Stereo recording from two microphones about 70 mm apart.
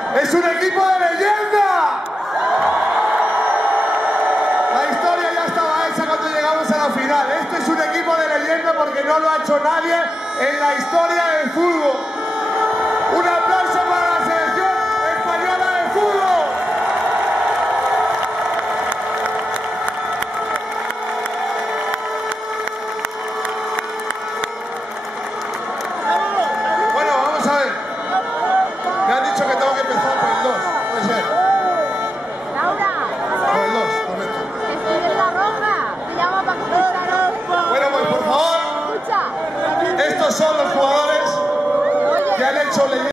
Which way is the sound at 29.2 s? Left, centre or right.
Centre.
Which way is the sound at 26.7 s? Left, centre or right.
Centre.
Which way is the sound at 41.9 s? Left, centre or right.
Centre.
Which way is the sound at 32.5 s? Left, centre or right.
Right.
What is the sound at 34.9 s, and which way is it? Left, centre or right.
Music, centre.